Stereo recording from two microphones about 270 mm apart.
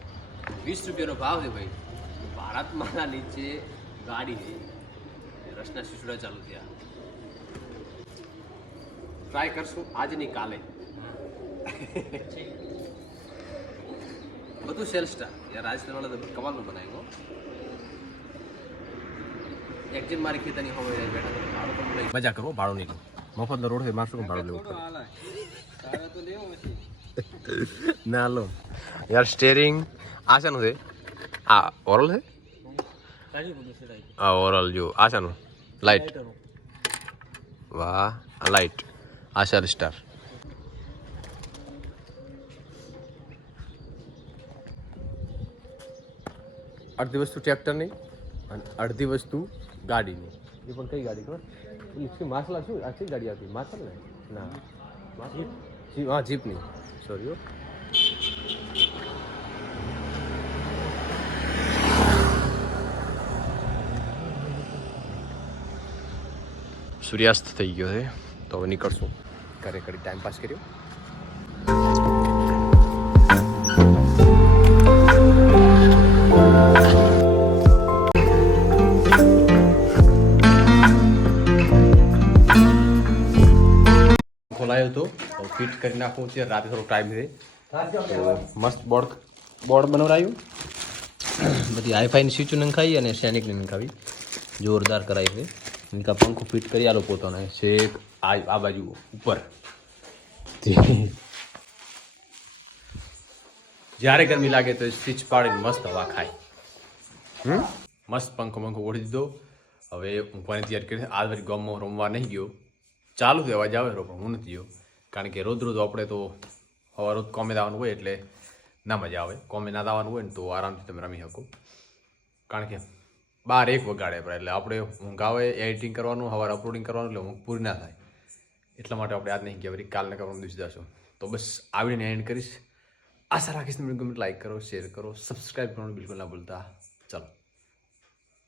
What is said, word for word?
વીસ રૂપિયાનો ભાવ છે ભાઈ. ભારતમાલા નીચે ગાડી છે, રસના શીશડા ચાલુ થયા. ટ્રાય કરશું આજની કાલે. બધું સેલ સ્ટાર યાર. રાજસ્થાન વાળા તો કમાલનું બનાવ્યું. એક દિન મારી ખેતરની હોવે બેઠા મજા કરો. ભાડું નહીં મફતનો રોડ હોય, માણસો ભાડું લેવું ના લો યાર. સ્ટેરિંગ આ શાનું છે? આ ઓરલ છે. આ ઓરલ જો આ શાનું? લાઇટ. વાહ આ લાઇટ. આ શેર સ્ટાર. અડધી વસ્તુ ટ્રેક્ટરની અને અડધી વસ્તુ ગાડીની. એ પણ કઈ ગાડી ખબર? માસલા શું આ કઈ ગાડી આવતી? માસલ ને ના જીપ. હા જીપની. સોરી. સૂર્યાસ્ત થઈ ગયો છે તો હવે નીકળશું. ઘરે ઘડી ટાઈમ પાસ કર્યો. ખોલાયો તો ફિટ કરી નાખવું છે. રાતે થોડો ટાઈમ છે તો મસ્ત બોર્ડ બોર્ડ બનાવડાયું. બધી હાઈફાઈની સ્વિચો નંખાવી અને સૈનિકની નંખાવી જોરદાર કરાવી છે. इनका पंखो फिट કરી આલો પોતાને શેક આ આ બાજુ ઉપર. જ્યારે ગરમી લાગે તો સ્વિચ પાડીને મસ્ત હવા ખાય. હમ મસ્ત પંખો પંખો ઓઢી દીધો. હવે ઊંઘવાની તૈયાર કરી. આ વખતે ગામમાં રમવા નહીં ગયો. ચાલુ છે અવાજ આવે પણ હું નથી ગયો, કારણ કે રોજ રોજ આપણે તો સવાર રોજ કોમે આવવાનું હોય એટલે ના મજા આવે. કોમે ના આવવાનું હોય ને તો આરામથી તમે રમી શકો, કારણ કે બાર એક વગાડે એટલે આપણે ઊંઘ આવે, એડિટિંગ કરવાનું, સવારે અપલોડિંગ કરવાનું, એટલે ઊંઘ પૂરી ના થાય. એટલા માટે આપણે આજ નહીં ગયા, વળી કાલને કરવાનું દિવસ જશું. તો બસ આવીને એન્ડ કરીશ. આશા રાખીશ તમે ગમે લાઈક કરો, શેર કરો, સબસ્ક્રાઈબ કરવાનું બિલકુલ ના ભૂલતા. ચાલો.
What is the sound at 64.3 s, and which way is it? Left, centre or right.
Vehicle, right.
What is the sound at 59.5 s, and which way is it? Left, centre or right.
Vehicle, left.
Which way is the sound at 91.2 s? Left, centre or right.
Centre.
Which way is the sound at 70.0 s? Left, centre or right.
Centre.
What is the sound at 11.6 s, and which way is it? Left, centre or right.
Speech, centre.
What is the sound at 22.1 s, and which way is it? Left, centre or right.
Speech, centre.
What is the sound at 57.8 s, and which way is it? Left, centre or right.
Vehicle, left.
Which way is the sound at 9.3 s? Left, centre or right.
Centre.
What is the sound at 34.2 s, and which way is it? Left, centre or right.
A man's voice, centre.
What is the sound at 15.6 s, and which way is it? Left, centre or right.
A man's voice, centre.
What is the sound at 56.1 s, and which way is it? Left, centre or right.
Speech, centre.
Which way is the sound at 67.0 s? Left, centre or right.
Centre.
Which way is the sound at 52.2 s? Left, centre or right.
Centre.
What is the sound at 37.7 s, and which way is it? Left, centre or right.
A man's voice, centre.